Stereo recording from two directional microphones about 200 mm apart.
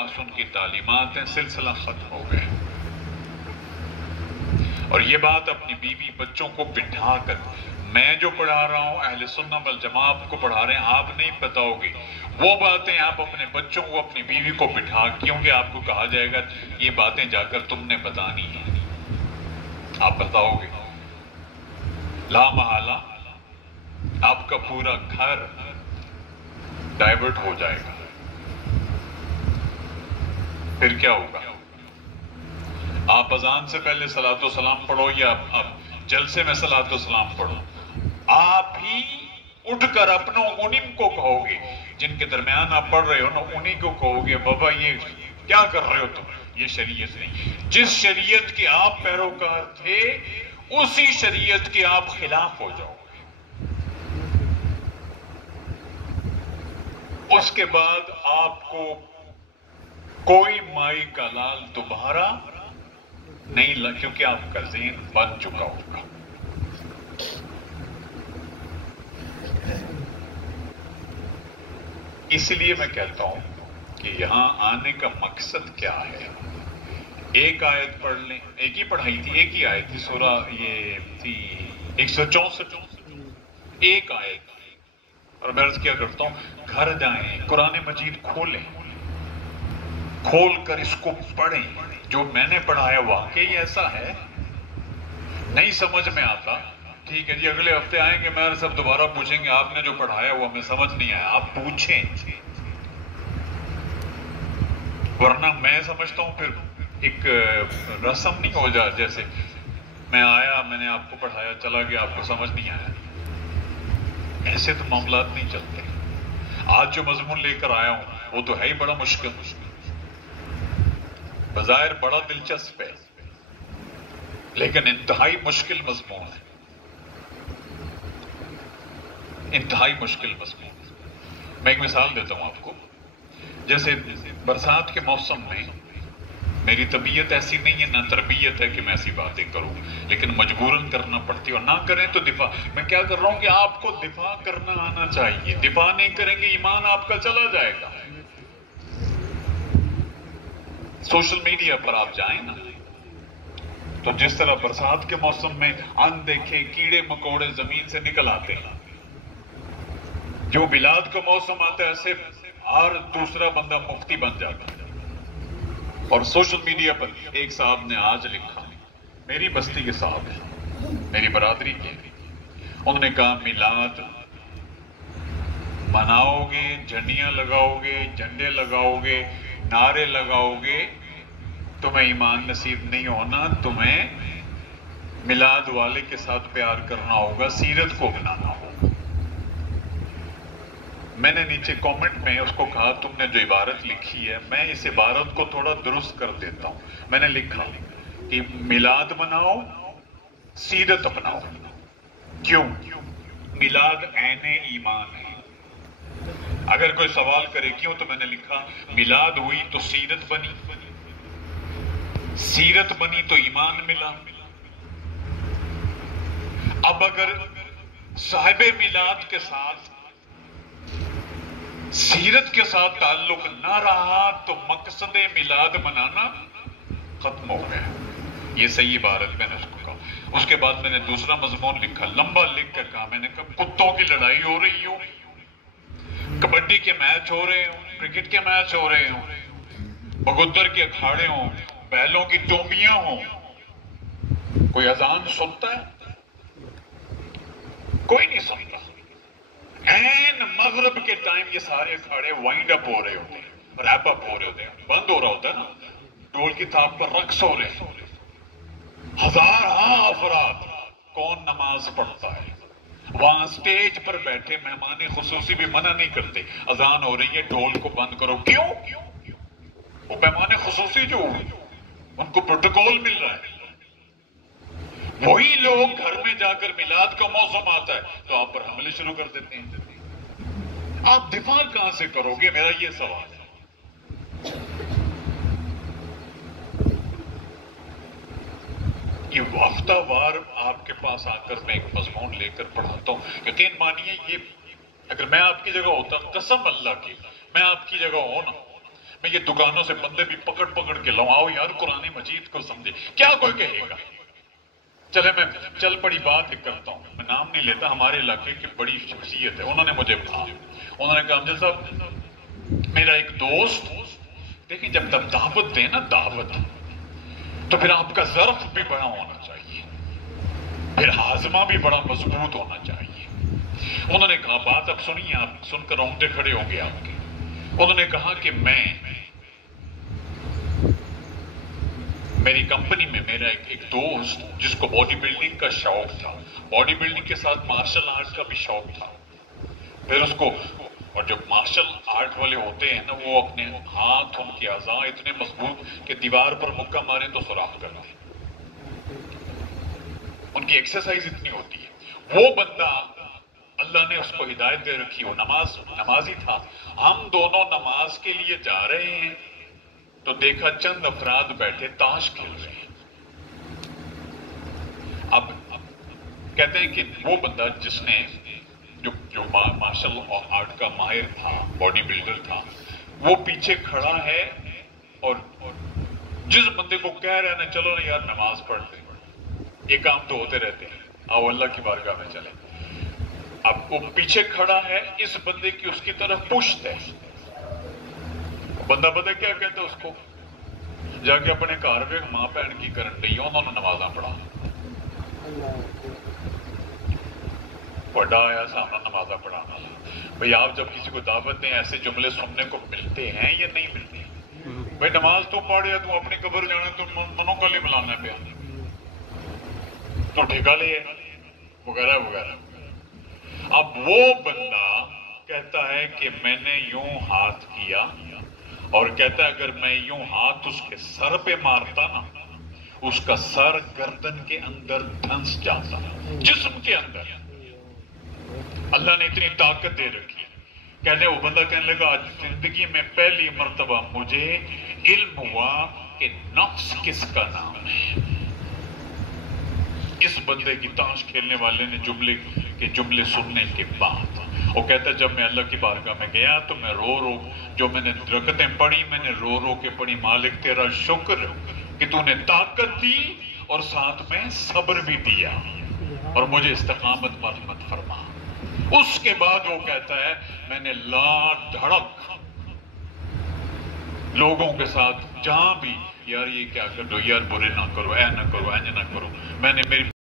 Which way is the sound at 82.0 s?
45° right (ahead or behind).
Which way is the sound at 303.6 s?
50° right (ahead or behind).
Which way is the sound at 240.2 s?
50° right (ahead or behind).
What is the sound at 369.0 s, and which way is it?
A man's voice, 50° right (ahead or behind).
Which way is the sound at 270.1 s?
50° right (ahead or behind).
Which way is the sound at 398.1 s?
45° right (ahead or behind).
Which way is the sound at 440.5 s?
50° right (ahead or behind).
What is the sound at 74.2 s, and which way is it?
A man's voice, 40° right (ahead or behind).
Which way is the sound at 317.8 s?
50° right (ahead or behind).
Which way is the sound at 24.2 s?
55° right (ahead or behind).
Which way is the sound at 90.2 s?
50° right (ahead or behind).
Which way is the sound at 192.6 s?
55° right (ahead or behind).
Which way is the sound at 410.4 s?
45° right (ahead or behind).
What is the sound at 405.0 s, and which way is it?
A man's voice, 50° right (ahead or behind).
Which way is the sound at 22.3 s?
55° right (ahead or behind).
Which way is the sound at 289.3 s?
50° right (ahead or behind).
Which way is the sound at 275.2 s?
45° right (ahead or behind).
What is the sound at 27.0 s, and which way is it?
A man's voice, 55° right (ahead or behind).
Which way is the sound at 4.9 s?
55° right (ahead or behind).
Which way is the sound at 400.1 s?
45° right (ahead or behind).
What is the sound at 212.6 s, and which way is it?
A man's voice, 45° right (ahead or behind).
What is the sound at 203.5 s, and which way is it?
A man's voice, 60° right (ahead or behind).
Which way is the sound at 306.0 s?
50° right (ahead or behind).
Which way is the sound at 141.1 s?
55° right (ahead or behind).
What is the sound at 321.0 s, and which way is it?
A man's voice, 45° right (ahead or behind).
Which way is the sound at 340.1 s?
50° right (ahead or behind).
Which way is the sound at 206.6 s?
55° right (ahead or behind).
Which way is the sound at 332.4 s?
50° right (ahead or behind).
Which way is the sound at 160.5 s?
50° right (ahead or behind).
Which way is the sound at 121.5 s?
50° right (ahead or behind).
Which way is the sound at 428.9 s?
50° right (ahead or behind).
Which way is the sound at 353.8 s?
50° right (ahead or behind).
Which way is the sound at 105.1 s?
50° right (ahead or behind).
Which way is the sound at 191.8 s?
45° right (ahead or behind).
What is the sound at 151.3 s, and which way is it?
A man's voice, 55° right (ahead or behind).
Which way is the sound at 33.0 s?
65° right (ahead or behind).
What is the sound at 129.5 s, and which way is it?
A man's voice, 55° right (ahead or behind).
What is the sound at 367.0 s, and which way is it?
A man's voice, 50° right (ahead or behind).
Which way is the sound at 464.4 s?
45° right (ahead or behind).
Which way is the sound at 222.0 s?
50° right (ahead or behind).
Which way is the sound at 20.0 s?
60° right (ahead or behind).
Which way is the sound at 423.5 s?
45° right (ahead or behind).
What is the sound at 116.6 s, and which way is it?
A man's voice, 50° right (ahead or behind).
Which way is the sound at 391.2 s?
50° right (ahead or behind).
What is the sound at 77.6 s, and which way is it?
A man's voice, 45° right (ahead or behind).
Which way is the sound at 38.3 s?
70° right (ahead or behind).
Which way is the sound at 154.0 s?
45° right (ahead or behind).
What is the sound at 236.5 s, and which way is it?
A man's voice, 50° right (ahead or behind).